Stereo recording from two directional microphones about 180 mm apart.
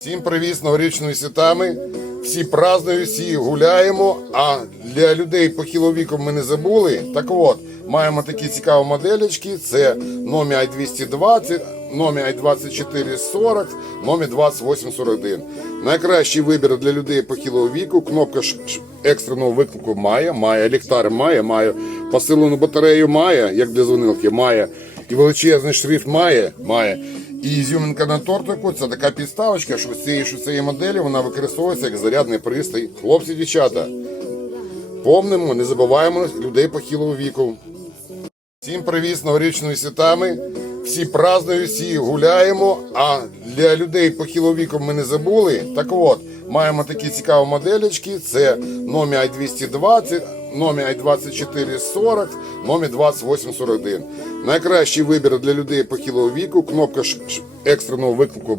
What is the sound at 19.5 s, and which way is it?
Speech, 10° right (ahead or behind).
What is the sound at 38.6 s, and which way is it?
Speech, centre (ahead or behind).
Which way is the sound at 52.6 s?
Centre (ahead or behind).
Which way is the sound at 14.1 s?
Centre (ahead or behind).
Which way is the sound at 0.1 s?
Centre (ahead or behind).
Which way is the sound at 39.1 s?
Centre (ahead or behind).